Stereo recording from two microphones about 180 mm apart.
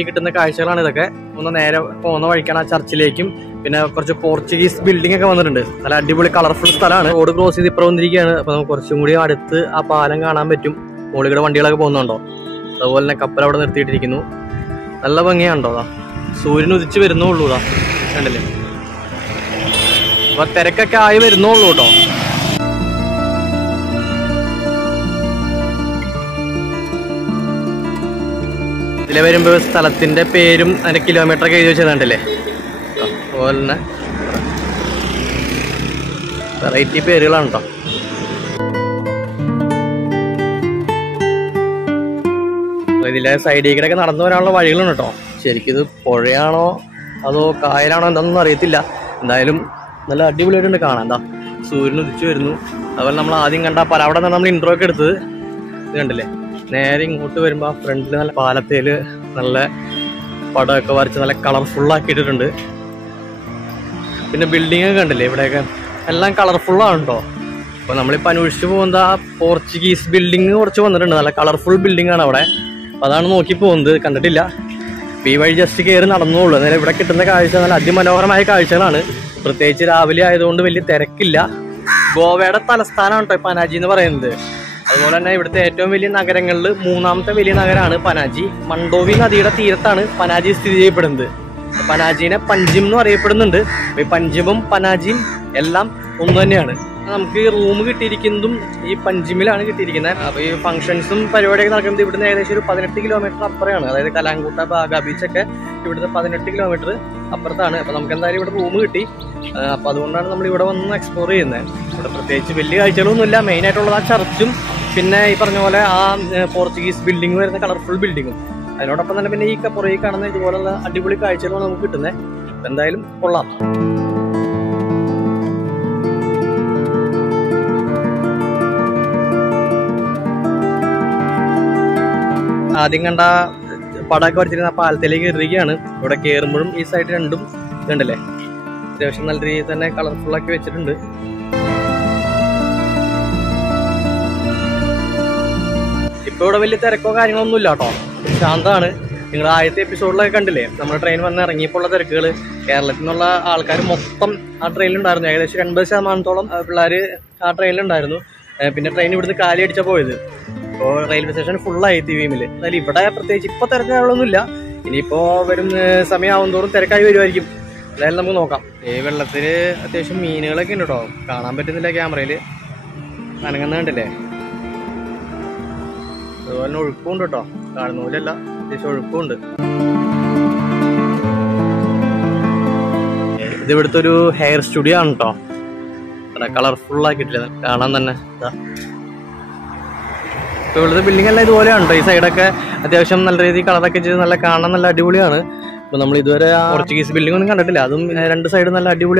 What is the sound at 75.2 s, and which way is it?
Speech, 10° left (ahead or behind).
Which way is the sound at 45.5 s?
20° left (ahead or behind).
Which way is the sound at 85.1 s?
5° left (ahead or behind).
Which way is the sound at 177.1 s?
10° right (ahead or behind).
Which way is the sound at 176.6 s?
10° right (ahead or behind).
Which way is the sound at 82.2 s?
Centre (ahead or behind).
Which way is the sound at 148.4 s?
Centre (ahead or behind).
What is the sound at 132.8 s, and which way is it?
A man's voice, centre (ahead or behind).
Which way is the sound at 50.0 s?
25° left (ahead or behind).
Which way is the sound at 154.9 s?
5° left (ahead or behind).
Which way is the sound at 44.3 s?
10° left (ahead or behind).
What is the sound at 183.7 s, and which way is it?
Speech, 15° left (ahead or behind).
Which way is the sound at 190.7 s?
10° left (ahead or behind).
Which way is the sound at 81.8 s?
10° right (ahead or behind).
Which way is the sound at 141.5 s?
Centre (ahead or behind).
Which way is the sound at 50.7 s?
15° left (ahead or behind).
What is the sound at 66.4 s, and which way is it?
Speech, centre (ahead or behind).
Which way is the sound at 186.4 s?
5° left (ahead or behind).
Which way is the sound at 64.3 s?
5° left (ahead or behind).